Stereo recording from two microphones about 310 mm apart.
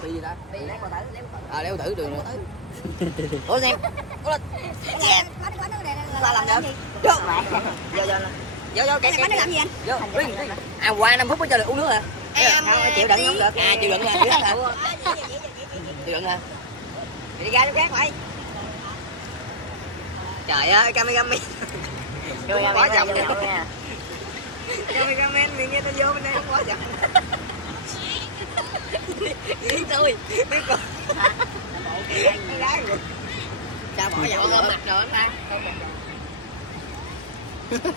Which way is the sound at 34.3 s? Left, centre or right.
Right.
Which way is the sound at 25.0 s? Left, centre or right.
Centre.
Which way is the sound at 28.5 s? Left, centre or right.
Right.